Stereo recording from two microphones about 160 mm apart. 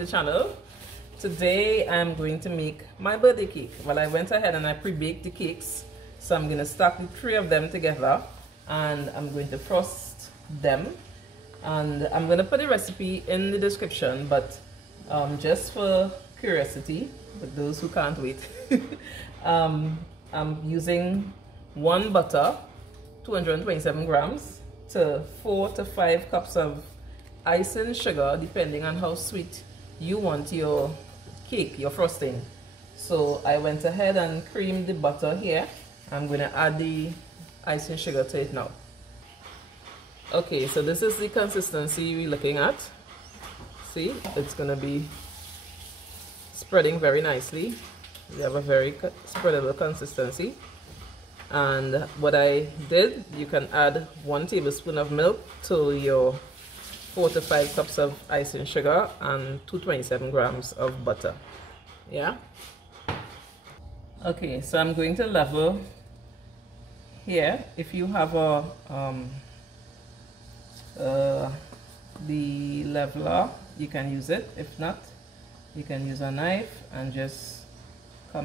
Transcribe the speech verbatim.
The channel. Today I'm going to make my birthday cake. Well, I went ahead and I pre-baked the cakes, so I'm going to stack the three of them together and I'm going to frost them, and I'm going to put the recipe in the description, but um, just for curiosity, with those who can't wait, um, I'm using one butter, two hundred twenty-seven grams, to four to five cups of icing sugar, depending on how sweet you want your cake, your frosting. So I went ahead and creamed the butter here. I'm going to add the icing sugar to it now. Okay, so this is the consistency we're looking at. See, it's going to be spreading very nicely. We have a very spreadable consistency. And what I did, you can add one tablespoon of milk to your four to five cups of icing sugar and two hundred twenty-seven grams of butter. Yeah. Okay, so I'm going to level here. If you have a um, uh, the leveler, you can use it. If not, you can use a knife and just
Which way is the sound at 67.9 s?
20° left (ahead or behind).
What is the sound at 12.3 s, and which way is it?
Speech, 20° left (ahead or behind).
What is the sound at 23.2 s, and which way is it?
Speech, 20° left (ahead or behind).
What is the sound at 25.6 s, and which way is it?
Speech, 25° left (ahead or behind).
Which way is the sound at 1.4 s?
20° left (ahead or behind).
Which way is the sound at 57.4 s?
25° left (ahead or behind).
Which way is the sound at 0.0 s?
25° left (ahead or behind).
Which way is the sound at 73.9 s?
20° left (ahead or behind).